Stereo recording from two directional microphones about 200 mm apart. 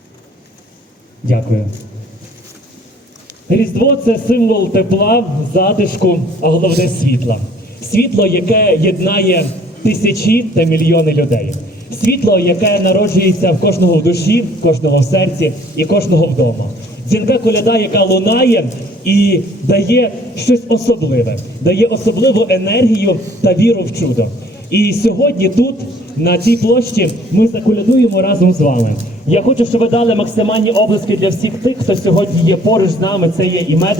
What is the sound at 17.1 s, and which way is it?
A man's voice, 55° left (ahead or behind).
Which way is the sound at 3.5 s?
50° left (ahead or behind).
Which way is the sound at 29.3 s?
30° left (ahead or behind).